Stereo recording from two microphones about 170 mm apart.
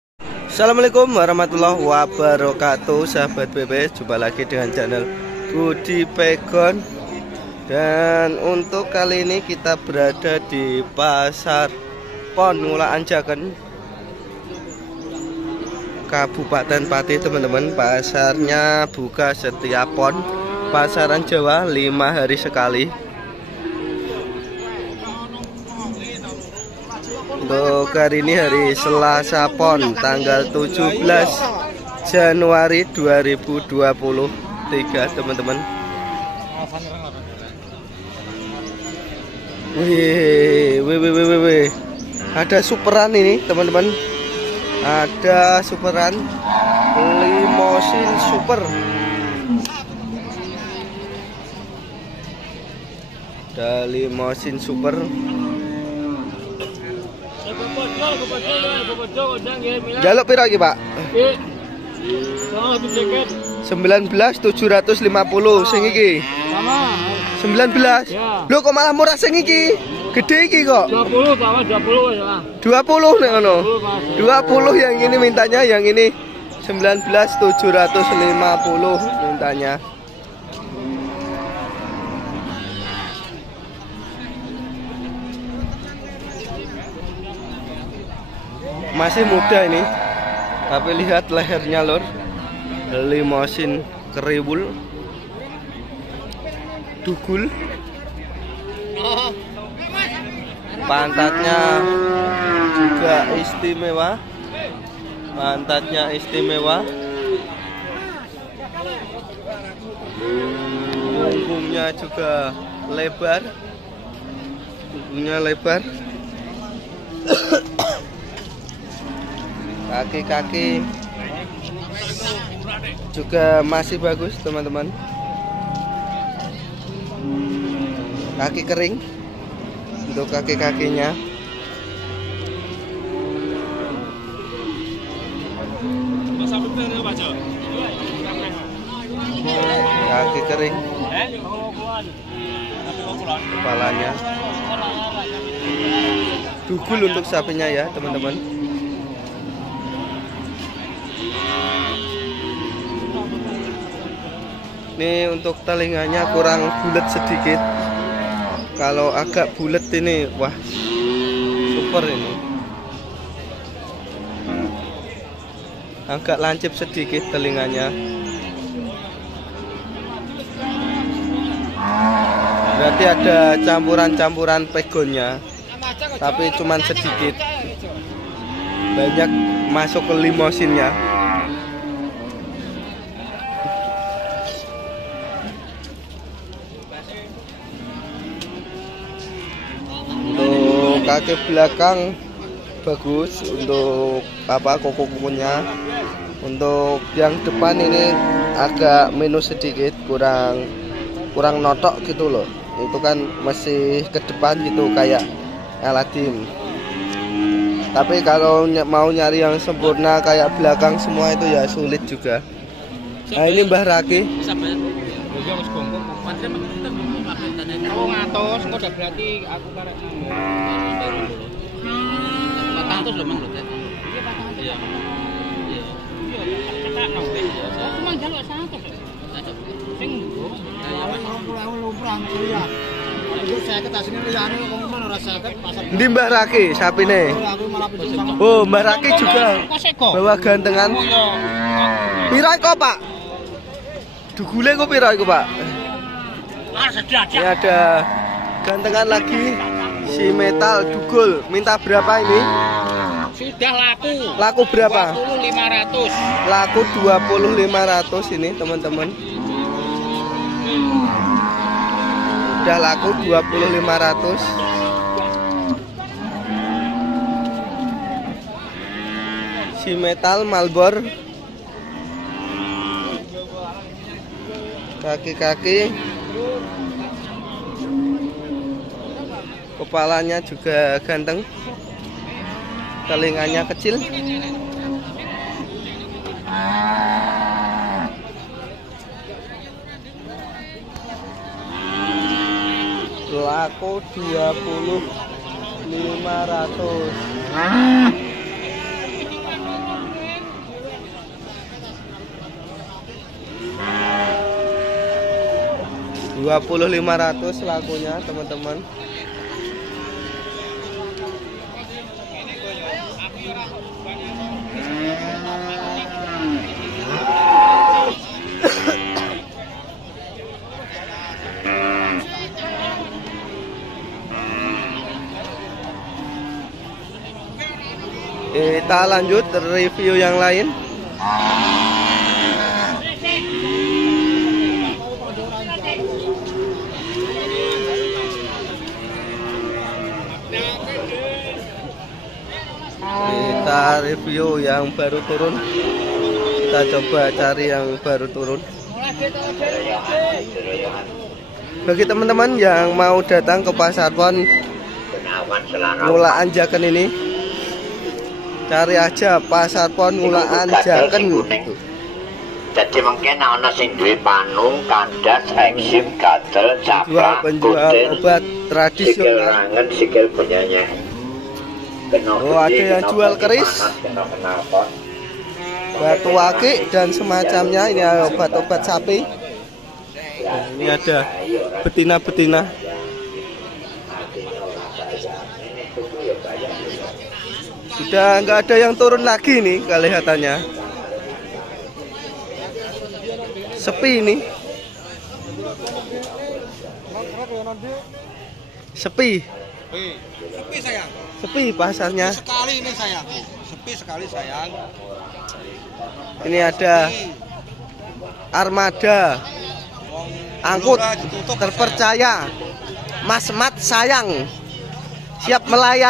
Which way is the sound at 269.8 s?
20° left (ahead or behind).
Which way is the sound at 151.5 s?
35° left (ahead or behind).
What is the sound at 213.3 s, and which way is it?
A man's voice, 35° left (ahead or behind).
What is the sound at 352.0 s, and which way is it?
Speech, 5° left (ahead or behind).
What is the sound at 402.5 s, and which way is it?
Speech, 35° left (ahead or behind).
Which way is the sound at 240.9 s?
45° left (ahead or behind).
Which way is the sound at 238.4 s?
5° left (ahead or behind).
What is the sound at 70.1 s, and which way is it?
Speech, 10° left (ahead or behind).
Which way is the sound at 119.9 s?
5° left (ahead or behind).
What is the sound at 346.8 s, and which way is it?
Speech, 20° left (ahead or behind).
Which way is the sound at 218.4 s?
15° right (ahead or behind).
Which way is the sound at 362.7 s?
5° left (ahead or behind).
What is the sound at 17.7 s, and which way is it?
A man's voice, 55° right (ahead or behind).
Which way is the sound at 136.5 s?
40° left (ahead or behind).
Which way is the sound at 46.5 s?
40° right (ahead or behind).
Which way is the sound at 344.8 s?
35° left (ahead or behind).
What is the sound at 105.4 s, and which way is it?
Speech, centre (ahead or behind).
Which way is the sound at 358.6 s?
5° left (ahead or behind).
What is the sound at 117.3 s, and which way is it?
Cough, 20° right (ahead or behind).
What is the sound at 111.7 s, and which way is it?
Speech, 5° right (ahead or behind).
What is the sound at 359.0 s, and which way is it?
Speech, 20° left (ahead or behind).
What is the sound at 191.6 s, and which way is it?
Speech, 15° left (ahead or behind).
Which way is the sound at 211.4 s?
5° right (ahead or behind).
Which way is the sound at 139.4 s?
45° left (ahead or behind).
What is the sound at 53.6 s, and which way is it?
Speech, 5° left (ahead or behind).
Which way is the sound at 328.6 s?
10° left (ahead or behind).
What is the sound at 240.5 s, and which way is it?
Speech, 35° left (ahead or behind).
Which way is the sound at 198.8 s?
Centre (ahead or behind).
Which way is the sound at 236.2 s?
15° left (ahead or behind).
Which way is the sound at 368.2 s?
20° left (ahead or behind).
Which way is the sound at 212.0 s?
10° left (ahead or behind).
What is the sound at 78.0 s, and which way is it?
Speech, 30° left (ahead or behind).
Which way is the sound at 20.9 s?
30° left (ahead or behind).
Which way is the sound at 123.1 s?
10° left (ahead or behind).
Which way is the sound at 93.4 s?
5° left (ahead or behind).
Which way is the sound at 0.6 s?
10° right (ahead or behind).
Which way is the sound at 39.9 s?
10° left (ahead or behind).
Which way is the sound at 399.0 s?
Centre (ahead or behind).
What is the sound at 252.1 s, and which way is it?
Speech, 25° left (ahead or behind).